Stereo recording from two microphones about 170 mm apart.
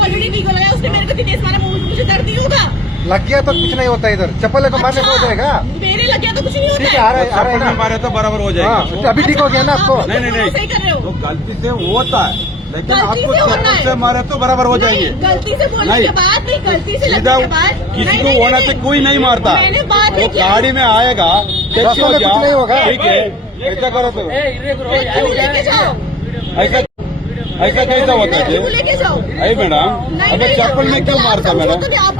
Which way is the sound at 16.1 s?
30° right (ahead or behind).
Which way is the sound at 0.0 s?
90° right.